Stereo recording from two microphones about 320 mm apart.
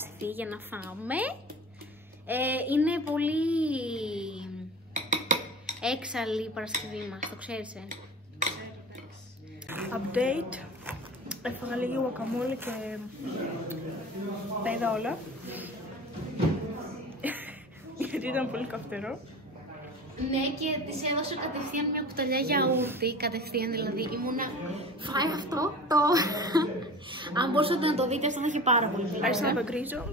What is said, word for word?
για να φάμε. Ε, είναι πολύ έξαλλη η Παρασκευή μας, το ξέρεις, ε? Update. Έφαγα λίγη γουακαμόλε και τα είδα όλα. Γιατί ήταν πολύ καυτερό. Ναι, και της έδωσα κατευθείαν μια κουταλιά γιαούρτι, κατευθείαν δηλαδή, ήμουνα... Φάει αυτό, το... Αν μπορούσατε να το δείτε, αυτό θα έχει πάρα πολύ. Άρχισα να το γκρίζω.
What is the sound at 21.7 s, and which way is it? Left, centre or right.
A woman's voice, right.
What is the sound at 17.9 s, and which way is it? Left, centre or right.
Speech, centre.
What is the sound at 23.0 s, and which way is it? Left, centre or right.
A woman's voice, right.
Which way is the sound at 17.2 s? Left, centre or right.
Centre.